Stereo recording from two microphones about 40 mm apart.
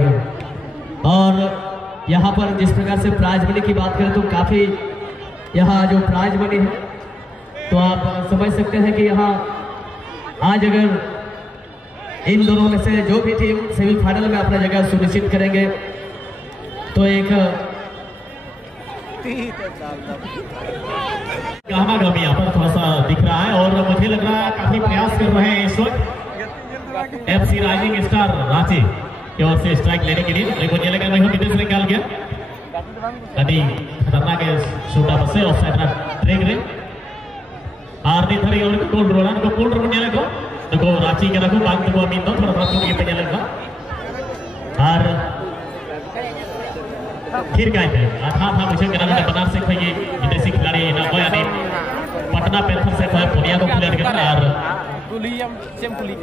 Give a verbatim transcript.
और यहाँ पर जिस प्रकार से प्राइज मनी की बात करें तो काफी यहाँ जो प्राइज मनी है तो आप समझ सकते हैं कि यहाँ आज अगर इन दोनों में से जो भी टीम सेमीफाइनल में अपना जगह सुनिश्चित करेंगे तो एक गहमा-गहमी यहाँ पर थोड़ा सा दिख रहा है और मुझे लग रहा है काफी प्रयास कर रहे हैं इस वक्त एफसी राइजिंग स्टार रांची की ओर से स्ट्राइक लेने के लिए। लेकिन ये लगा विदेश निकाल गया अभी खतरनाक शूटा बस से ऑफसाइड ट्रेक रे आरनी थरी और गोल रोला को गोल रोने लगा तो रांची के रखो बांग तो अमीन दो थोड़ा थोड़ा के पड़ने लगा और फिर क्या है आधा था मुझे कहना है बनारस से खाइए विदेशी खिलाड़ी ना कोई नहीं पटना पैंथर से कोई पुनिया को प्लेयर करना और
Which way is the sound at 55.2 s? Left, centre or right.
Right.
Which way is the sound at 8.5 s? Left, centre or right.
Centre.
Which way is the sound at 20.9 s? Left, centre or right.
Centre.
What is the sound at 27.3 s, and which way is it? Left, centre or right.
A man's voice, right.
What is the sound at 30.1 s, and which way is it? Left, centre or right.
A man's voice, right.